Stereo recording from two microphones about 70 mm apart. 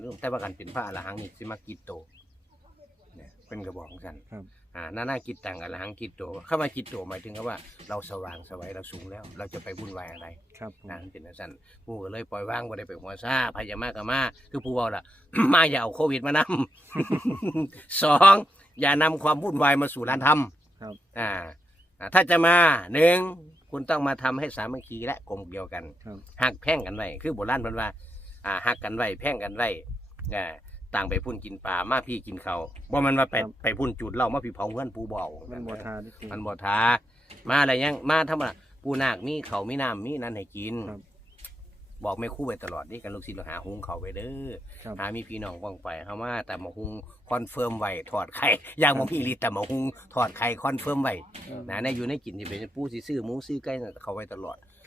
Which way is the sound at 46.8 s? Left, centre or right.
Left.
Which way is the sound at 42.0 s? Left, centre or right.
Left.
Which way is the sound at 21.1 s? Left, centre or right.
Left.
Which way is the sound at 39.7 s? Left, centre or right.
Left.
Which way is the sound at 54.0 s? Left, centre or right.
Left.